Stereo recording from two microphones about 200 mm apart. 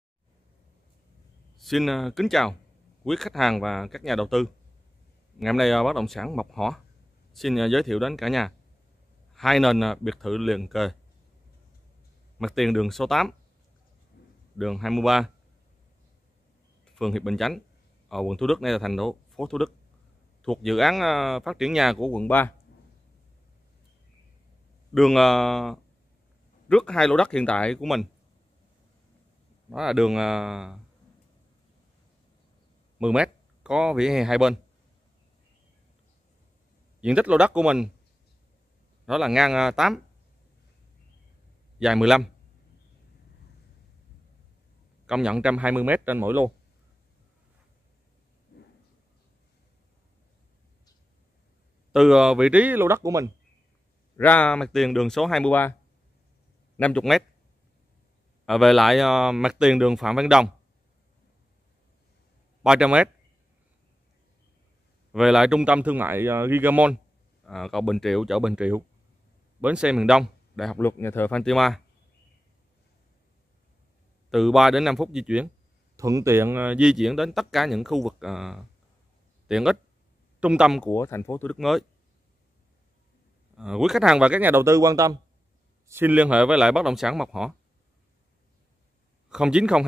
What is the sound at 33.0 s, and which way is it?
Speech, 5° right (ahead or behind).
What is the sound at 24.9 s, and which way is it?
Speech, centre (ahead or behind).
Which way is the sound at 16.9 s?
Centre (ahead or behind).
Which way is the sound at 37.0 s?
5° right (ahead or behind).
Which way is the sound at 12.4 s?
Centre (ahead or behind).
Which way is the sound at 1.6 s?
Centre (ahead or behind).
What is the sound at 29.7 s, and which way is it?
Speech, centre (ahead or behind).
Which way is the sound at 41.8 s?
Centre (ahead or behind).